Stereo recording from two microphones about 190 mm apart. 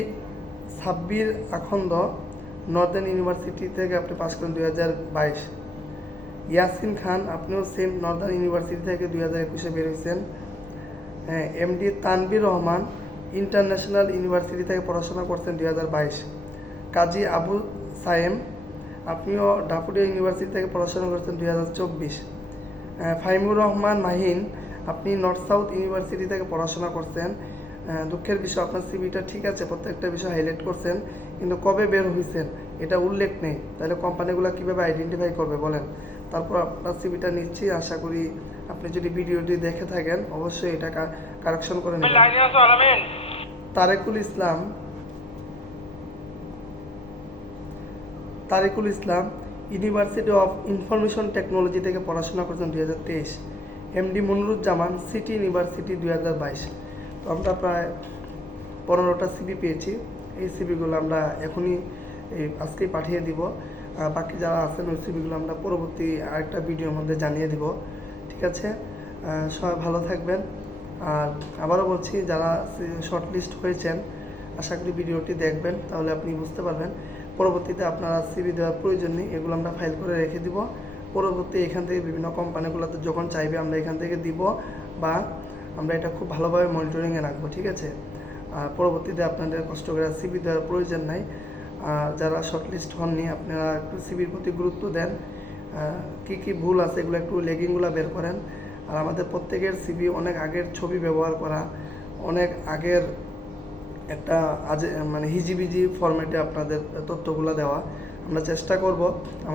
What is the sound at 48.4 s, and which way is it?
Speech, 10° left (ahead or behind).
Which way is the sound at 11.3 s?
10° left (ahead or behind).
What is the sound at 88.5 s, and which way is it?
Speech, 10° left (ahead or behind).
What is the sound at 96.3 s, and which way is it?
Speech, 10° left (ahead or behind).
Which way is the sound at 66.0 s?
10° left (ahead or behind).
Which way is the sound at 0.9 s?
10° left (ahead or behind).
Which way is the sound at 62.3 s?
10° left (ahead or behind).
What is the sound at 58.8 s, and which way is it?
Speech, 10° left (ahead or behind).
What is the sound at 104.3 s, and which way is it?
Speech, 10° left (ahead or behind).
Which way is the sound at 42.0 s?
30° left (ahead or behind).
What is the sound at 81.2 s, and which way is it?
A man's voice, 10° left (ahead or behind).